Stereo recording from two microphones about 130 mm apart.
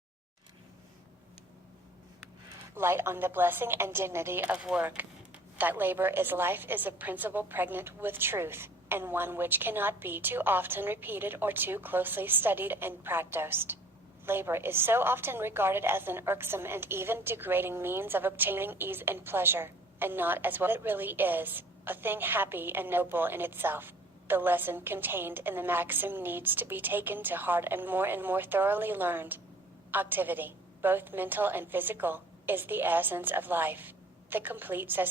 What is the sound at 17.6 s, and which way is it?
A woman's voice, 15° right (ahead or behind).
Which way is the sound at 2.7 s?
20° right (ahead or behind).